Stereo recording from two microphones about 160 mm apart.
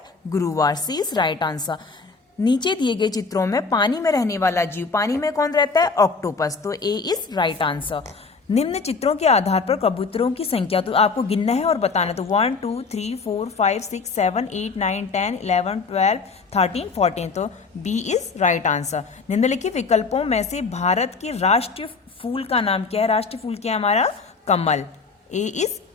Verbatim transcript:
गुरुवार सी is right answer. नीचे दिए गए चित्रों में पानी में रहने वाला जीव, पानी में कौन रहता है? ऑक्टोपस, तो ए इज राइट आंसर। निम्न चित्रों के आधार पर कबूतरों की संख्या तो आपको गिनना है और बताना, तो one two three four five six seven eight nine ten eleven twelve thirteen fourteen, तो बी इज राइट आंसर। निम्नलिखित विकल्पों में से भारत के राष्ट्रीय फूल का नाम क्या है? राष्ट्रीय फूल क्या है हमारा? कमल, ए इज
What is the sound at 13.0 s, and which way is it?
A woman's voice, 40° left (ahead or behind).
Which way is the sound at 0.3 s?
20° left (ahead or behind).